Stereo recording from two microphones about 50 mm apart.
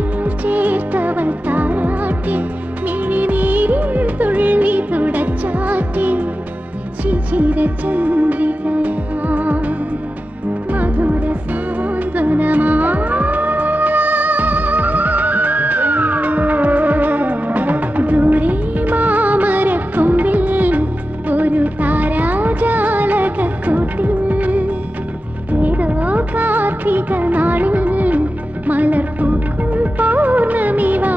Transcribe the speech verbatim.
Kartik नाളിൽ മലർപ്പൂക്കും Pournami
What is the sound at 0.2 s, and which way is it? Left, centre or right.
Music, right.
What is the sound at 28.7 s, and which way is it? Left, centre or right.
Music of bollywood, right.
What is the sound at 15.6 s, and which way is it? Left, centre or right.
Music, right.